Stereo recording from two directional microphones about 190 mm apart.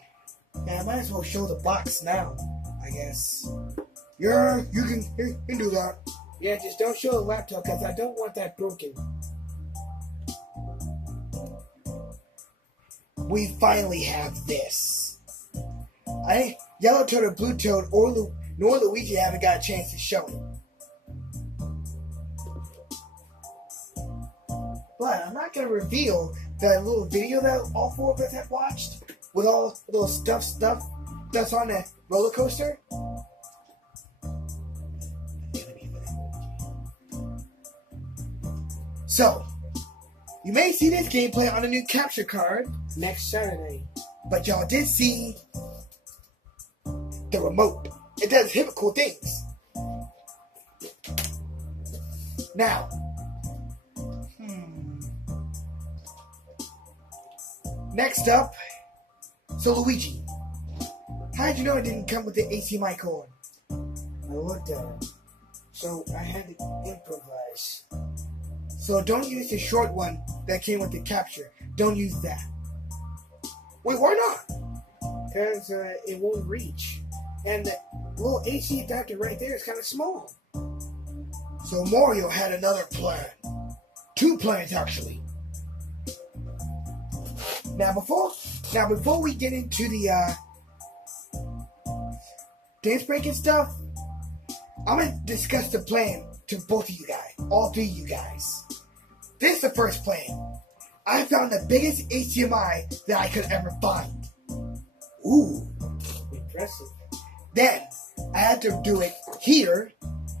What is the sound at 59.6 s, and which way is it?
Music, 45° right (ahead or behind).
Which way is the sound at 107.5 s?
45° right (ahead or behind).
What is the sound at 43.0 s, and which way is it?
Speech, 20° left (ahead or behind).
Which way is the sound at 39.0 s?
45° right (ahead or behind).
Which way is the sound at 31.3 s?
45° right (ahead or behind).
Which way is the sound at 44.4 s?
50° right (ahead or behind).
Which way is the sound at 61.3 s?
45° right (ahead or behind).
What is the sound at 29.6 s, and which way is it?
Music, 45° right (ahead or behind).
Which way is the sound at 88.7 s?
45° right (ahead or behind).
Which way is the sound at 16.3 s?
45° right (ahead or behind).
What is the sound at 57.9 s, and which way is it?
Music, 45° right (ahead or behind).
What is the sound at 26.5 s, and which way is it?
Speech, 45° right (ahead or behind).